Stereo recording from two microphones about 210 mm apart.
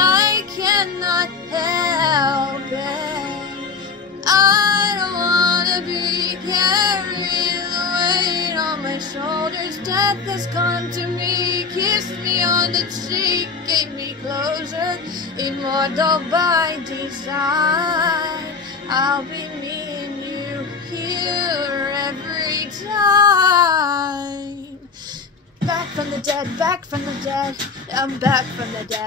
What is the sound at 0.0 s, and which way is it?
Music, 15° right (ahead or behind).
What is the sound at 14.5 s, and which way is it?
Music, 20° right (ahead or behind).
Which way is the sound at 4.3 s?
20° right (ahead or behind).